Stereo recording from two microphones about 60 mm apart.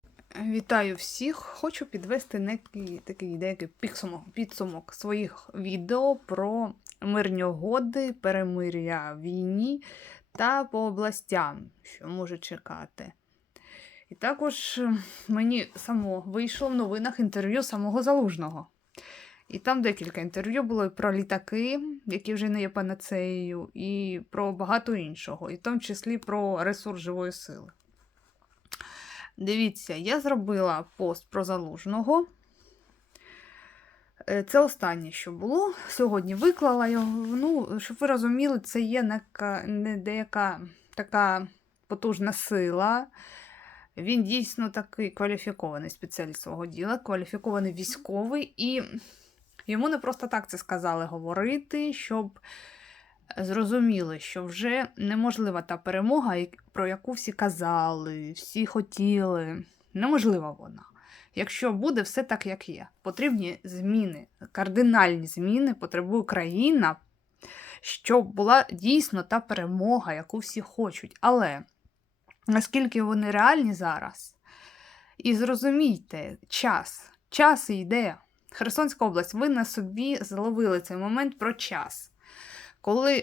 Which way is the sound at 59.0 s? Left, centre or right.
Left.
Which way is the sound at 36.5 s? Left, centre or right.
Centre.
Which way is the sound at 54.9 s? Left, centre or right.
Centre.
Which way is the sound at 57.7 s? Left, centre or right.
Left.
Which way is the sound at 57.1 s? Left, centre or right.
Left.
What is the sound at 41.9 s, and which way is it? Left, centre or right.
Speech, left.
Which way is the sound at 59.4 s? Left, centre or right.
Centre.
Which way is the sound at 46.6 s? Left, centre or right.
Centre.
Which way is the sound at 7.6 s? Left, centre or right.
Left.